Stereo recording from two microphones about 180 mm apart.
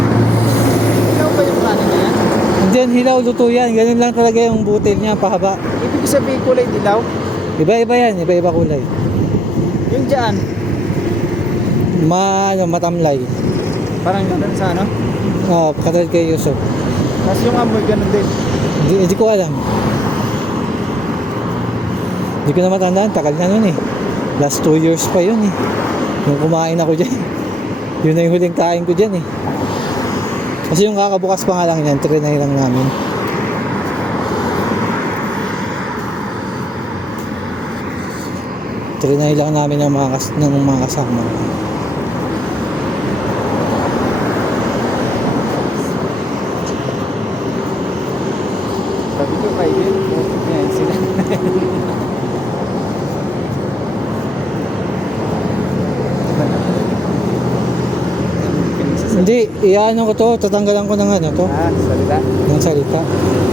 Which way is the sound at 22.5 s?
30° right (ahead or behind).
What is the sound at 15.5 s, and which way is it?
Speech, 35° right (ahead or behind).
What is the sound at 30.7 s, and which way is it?
Speech, 30° right (ahead or behind).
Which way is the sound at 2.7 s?
35° right (ahead or behind).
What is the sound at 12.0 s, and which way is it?
Speech, 35° right (ahead or behind).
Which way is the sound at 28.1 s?
35° right (ahead or behind).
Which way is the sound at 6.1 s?
Centre (ahead or behind).